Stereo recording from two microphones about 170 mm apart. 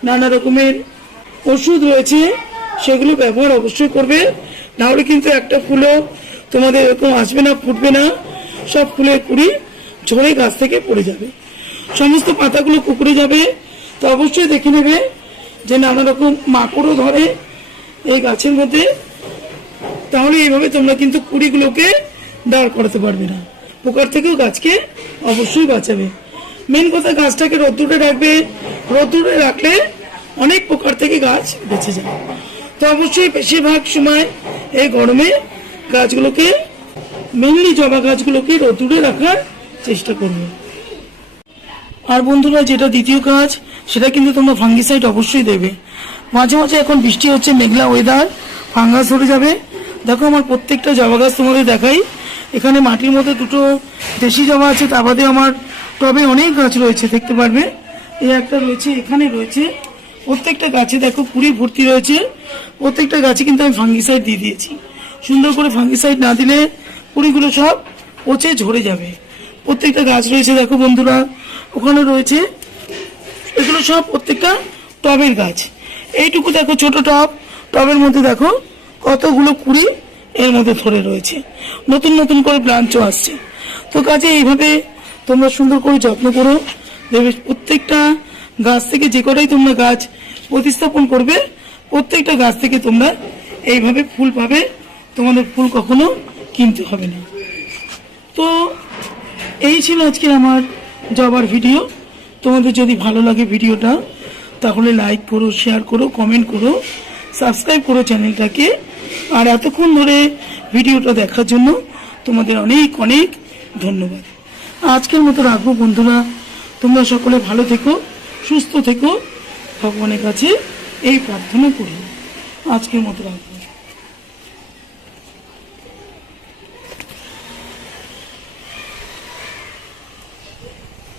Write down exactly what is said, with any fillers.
নানা রকমের ওষুধ রয়েছে, সেগুলো ব্যবহার অবশ্যই করবে, নাহলে কিন্তু একটা ফুলও তোমাদের এরকম আসবে না, ফুটবে না, সব ফুলের কুড়ি ঝরে গাছ থেকে পড়ে যাবে, সমস্ত পাতাগুলো কুকুরে যাবে। তো অবশ্যই দেখে নেবে যে নানা রকম মাকড়ও ধরে এই গাছের মধ্যে, তাহলে এইভাবে তোমরা কিন্তু কুড়িগুলোকে দাঁড় করাতে পারবে না, পোকার থেকেও গাছকে অবশ্যই বাঁচাবে। মেন কথা গাছটাকে রোদ্দুরে রাখবে, রোদ্দুরে রাখলে অনেক পোকার থেকে গাছ বেঁচে যায়। তো অবশ্যই বেশিরভাগ সময় এই গরমে গাছগুলোকে, মেনলি জবা গাছগুলোকে রোদ্দুরে রাখার চেষ্টা করবে। আর বন্ধুরা, যেটা দ্বিতীয় কাজ, সেটা কিন্তু তোমরা ফাঙ্গিসাইড অবশ্যই দেবে। মাঝে মাঝে এখন বৃষ্টি হচ্ছে, মেঘলা ওয়েদার, ফাঙ্গাস ধরে যাবে। দেখো আমার প্রত্যেকটা জবা গাছ তোমাদের দেখাই, এখানে মাটির মধ্যে দুটো দেশি জবা আছে, তা বাদে আমার টবে অনেক গাছ রয়েছে, দেখতে পারবে। এই একটা রয়েছে, এখানে রয়েছে, প্রত্যেকটা গাছে দেখো কুড়ি ভর্তি রয়েছে। প্রত্যেকটা গাছে কিন্তু আমি ফাঙ্গিসাইড দিয়ে দিয়েছি। সুন্দর করে ফাঙ্গিসাইড না দিলে কুড়িগুলো সব পচে ঝরে যাবে। প্রত্যেকটা গাছ রয়েছে দেখো বন্ধুরা, ওখানে রয়েছে, এগুলো সব প্রত্যেকটা টবের গাছ। এইটুকু দেখো ছোট টব, টবের মধ্যে দেখো কতগুলো কুড়ি এর মধ্যে ধরে রয়েছে, নতুন নতুন করে ব্রাঞ্চও আসছে। তো কাজে এইভাবে তোমরা সুন্দর করে যত্ন করো, দেখবে প্রত্যেকটা গাছ থেকে যে কটাই তোমরা গাছ প্রতিস্থাপন করবে, প্রত্যেকটা গাছ থেকে তোমরা এইভাবে ফুল পাবে, তোমাদের ফুল কখনো কিনতে হবে না। তো এই ছিল আজকে আমার জবার ভিডিও। তোমাদের যদি ভালো লাগে ভিডিওটা, তাহলে লাইক করো, শেয়ার করো, কমেন্ট করো, সাবস্ক্রাইব করো চ্যানেলটাকে। আর এতক্ষণ ধরে ভিডিওটা দেখার জন্য তোমাদের অনেক অনেক ধন্যবাদ। আজকের মতো রাখবো বন্ধুরা, তোমরা সকলে ভালো থেকো, সুস্থ থেকো, ভগবানের কাছে এই প্রার্থনা করি। আজকের মতো রাখবো।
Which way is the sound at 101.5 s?
30° right (ahead or behind).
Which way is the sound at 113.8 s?
40° right (ahead or behind).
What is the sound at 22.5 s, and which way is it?
A man's voice, 45° right (ahead or behind).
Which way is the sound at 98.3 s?
35° right (ahead or behind).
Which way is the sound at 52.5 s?
20° right (ahead or behind).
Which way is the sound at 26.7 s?
45° right (ahead or behind).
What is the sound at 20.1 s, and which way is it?
A man's voice, 50° right (ahead or behind).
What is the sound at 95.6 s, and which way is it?
A man's voice, 30° right (ahead or behind).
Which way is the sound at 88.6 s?
30° right (ahead or behind).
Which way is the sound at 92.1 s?
35° right (ahead or behind).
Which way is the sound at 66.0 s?
25° right (ahead or behind).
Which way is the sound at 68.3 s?
30° right (ahead or behind).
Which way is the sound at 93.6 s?
50° right (ahead or behind).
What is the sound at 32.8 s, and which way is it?
A man's voice, 60° right (ahead or behind).